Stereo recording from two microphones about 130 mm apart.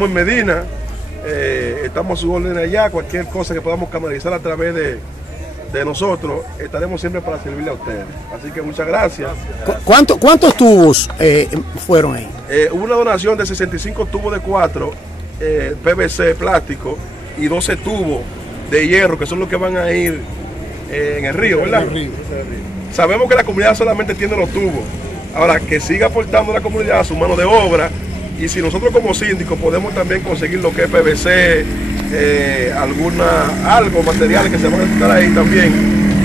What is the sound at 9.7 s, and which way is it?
Speech, 40° left (ahead or behind).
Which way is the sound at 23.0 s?
10° left (ahead or behind).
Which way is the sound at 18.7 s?
10° left (ahead or behind).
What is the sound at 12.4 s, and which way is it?
A man's voice, 10° left (ahead or behind).